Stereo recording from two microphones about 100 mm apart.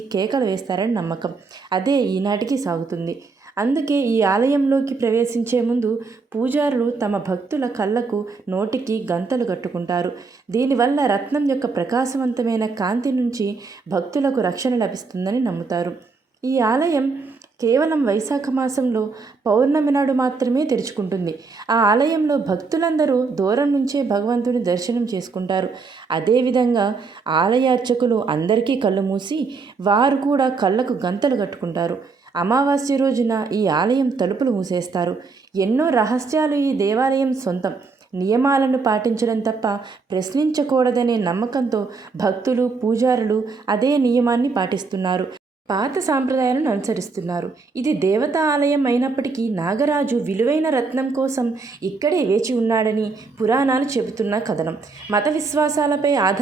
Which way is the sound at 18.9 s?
30° right (ahead or behind).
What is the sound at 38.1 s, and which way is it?
A woman's voice, 35° right (ahead or behind).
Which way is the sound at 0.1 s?
45° right (ahead or behind).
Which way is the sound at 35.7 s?
30° right (ahead or behind).